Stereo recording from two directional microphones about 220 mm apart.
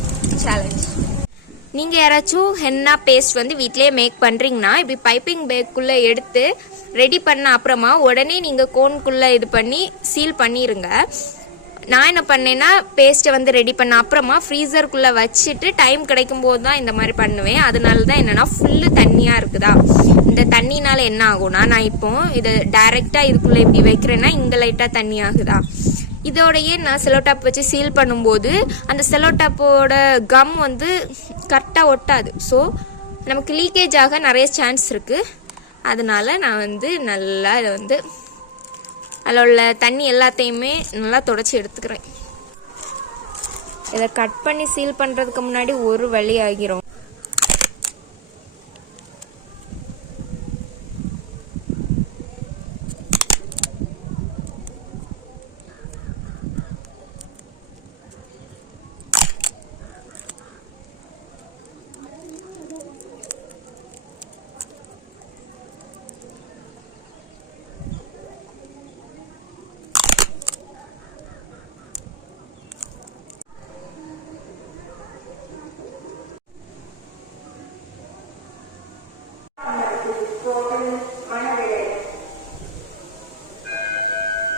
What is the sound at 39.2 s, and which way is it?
A woman's voice, 50° left (ahead or behind).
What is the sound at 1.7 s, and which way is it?
A woman's voice, 45° left (ahead or behind).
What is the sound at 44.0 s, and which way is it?
A woman's voice, 35° right (ahead or behind).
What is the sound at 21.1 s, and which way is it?
A woman's voice, 50° left (ahead or behind).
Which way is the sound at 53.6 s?
20° right (ahead or behind).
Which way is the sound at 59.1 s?
20° right (ahead or behind).